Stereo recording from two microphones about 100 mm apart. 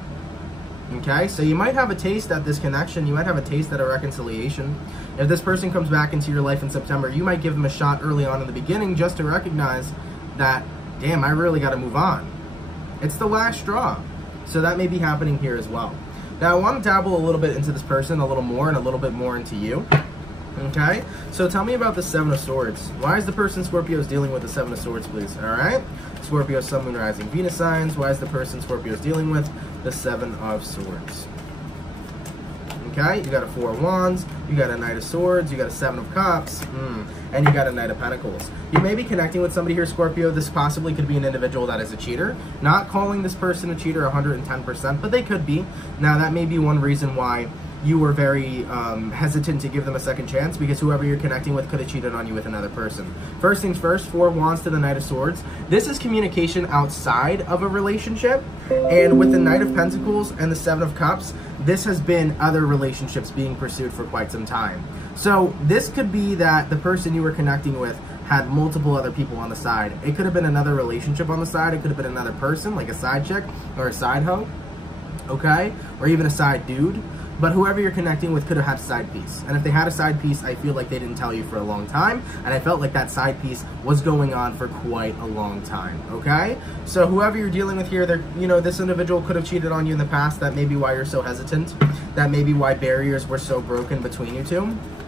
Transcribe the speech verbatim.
Okay, so you might have a taste at this connection, you might have a taste at a reconciliation. If this person comes back into your life in September, you might give them a shot early on in the beginning just to recognize that, damn, I really got to move on. It's the last straw. So that may be happening here as well. Now, I want to dabble a little bit into this person, a little more, and a little bit more into you. Okay, so tell me about the Seven of Swords. Why is the person Scorpio's dealing with the Seven of Swords, please? All right, Scorpio, Sun, Moon, Rising, Venus signs. Why is the person Scorpio's dealing with the Seven of Swords? Okay, you got a Four of Wands, you got a Knight of Swords, you got a Seven of Cups, mm, and you got a Knight of Pentacles. You may be connecting with somebody here, Scorpio. This possibly could be an individual that is a cheater. Not calling this person a cheater one hundred ten percent, but they could be. Now, that may be one reason why you were very um, hesitant to give them a second chance, because whoever you're connecting with could have cheated on you with another person. First things first, Four of Wands to the Knight of Swords. This is communication outside of a relationship. And with the Knight of Pentacles and the Seven of Cups, this has been other relationships being pursued for quite some time. So this could be that the person you were connecting with had multiple other people on the side. It could have been another relationship on the side. It could have been another person, like a side chick or a side hoe, okay? Or even a side dude. But whoever you're connecting with could have had a side piece. And if they had a side piece, I feel like they didn't tell you for a long time. And I felt like that side piece was going on for quite a long time, okay? So whoever you're dealing with here, they're, you know, this individual could have cheated on you in the past. That may be why you're so hesitant. That may be why barriers were so broken between you two.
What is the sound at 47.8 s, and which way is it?
Speech, 10° right (ahead or behind).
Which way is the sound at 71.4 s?
15° right (ahead or behind).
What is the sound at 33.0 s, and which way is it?
Speech, 5° right (ahead or behind).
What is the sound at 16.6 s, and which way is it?
Speech, centre (ahead or behind).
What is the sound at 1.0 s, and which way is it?
Speech, 5° right (ahead or behind).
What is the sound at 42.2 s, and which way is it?
Speech, 15° right (ahead or behind).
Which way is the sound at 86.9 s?
Centre (ahead or behind).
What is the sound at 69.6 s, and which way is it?
Speech, 15° right (ahead or behind).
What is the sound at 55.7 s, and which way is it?
Speech, centre (ahead or behind).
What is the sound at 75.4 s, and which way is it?
Speech, 15° right (ahead or behind).